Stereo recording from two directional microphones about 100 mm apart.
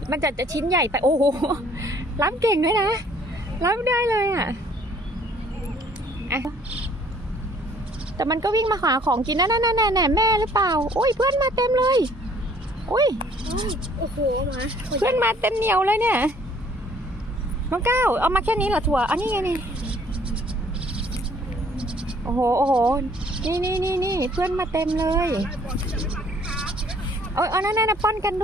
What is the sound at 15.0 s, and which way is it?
Speech, 25° right (ahead or behind).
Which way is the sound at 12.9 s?
40° right (ahead or behind).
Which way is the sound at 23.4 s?
15° right (ahead or behind).